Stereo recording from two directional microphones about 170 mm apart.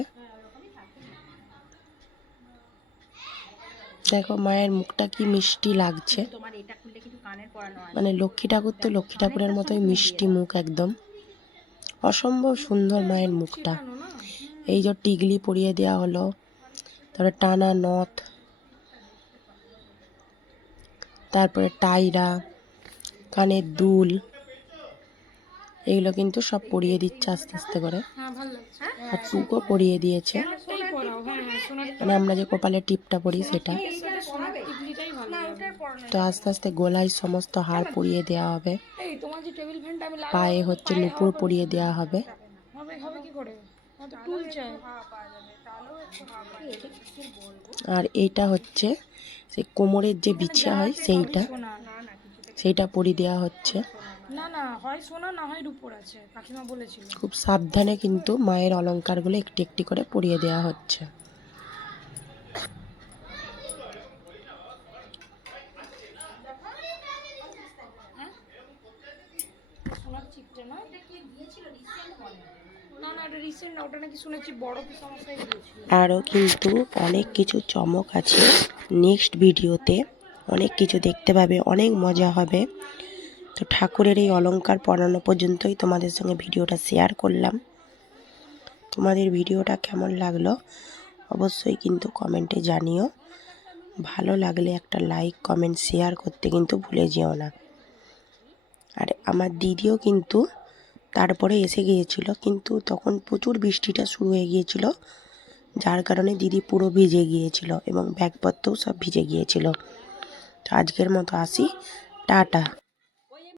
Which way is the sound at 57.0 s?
35° left (ahead or behind).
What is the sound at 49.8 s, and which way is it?
Speech, 25° left (ahead or behind).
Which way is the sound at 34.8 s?
35° left (ahead or behind).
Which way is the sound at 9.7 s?
40° left (ahead or behind).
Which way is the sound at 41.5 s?
40° left (ahead or behind).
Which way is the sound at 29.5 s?
30° left (ahead or behind).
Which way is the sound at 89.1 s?
40° left (ahead or behind).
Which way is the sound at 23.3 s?
40° left (ahead or behind).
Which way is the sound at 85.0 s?
20° left (ahead or behind).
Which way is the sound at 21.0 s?
40° left (ahead or behind).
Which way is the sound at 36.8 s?
40° left (ahead or behind).